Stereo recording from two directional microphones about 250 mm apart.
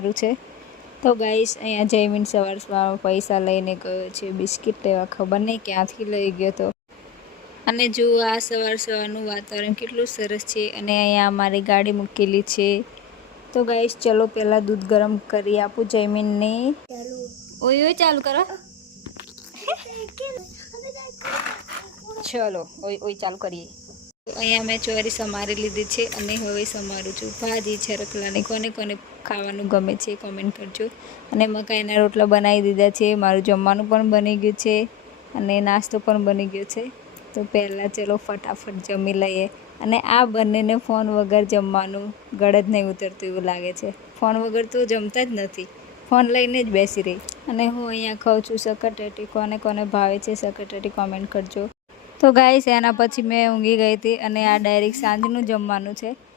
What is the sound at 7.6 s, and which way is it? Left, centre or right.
A woman's voice, left.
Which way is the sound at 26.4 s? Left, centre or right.
Left.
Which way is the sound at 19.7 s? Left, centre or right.
Centre.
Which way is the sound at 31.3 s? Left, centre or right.
Left.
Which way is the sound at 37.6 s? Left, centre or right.
Left.